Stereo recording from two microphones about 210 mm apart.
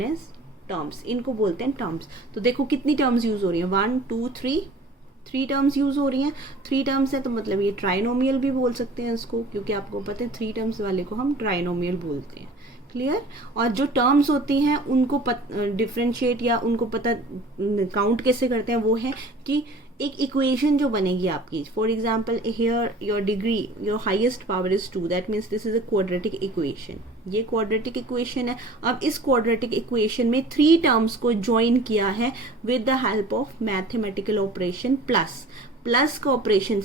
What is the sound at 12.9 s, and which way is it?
A woman's voice, 50° right (ahead or behind).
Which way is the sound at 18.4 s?
45° right (ahead or behind).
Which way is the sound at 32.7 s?
45° right (ahead or behind).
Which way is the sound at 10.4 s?
50° right (ahead or behind).